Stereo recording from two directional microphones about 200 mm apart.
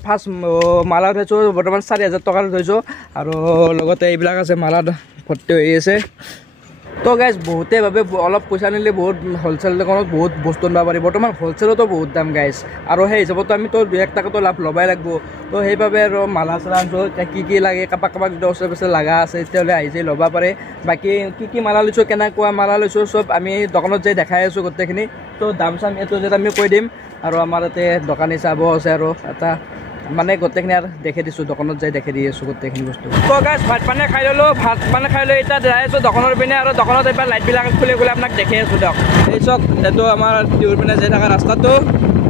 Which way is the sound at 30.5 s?
65° left (ahead or behind).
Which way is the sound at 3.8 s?
40° left (ahead or behind).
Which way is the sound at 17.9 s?
20° left (ahead or behind).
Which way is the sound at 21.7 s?
20° left (ahead or behind).